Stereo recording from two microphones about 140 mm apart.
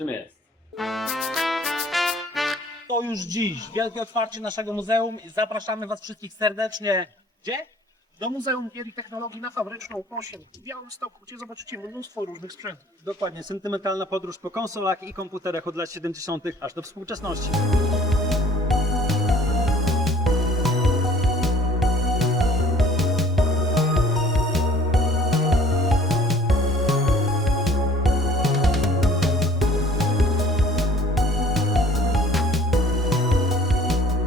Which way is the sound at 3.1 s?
30° right (ahead or behind).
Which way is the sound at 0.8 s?
Centre (ahead or behind).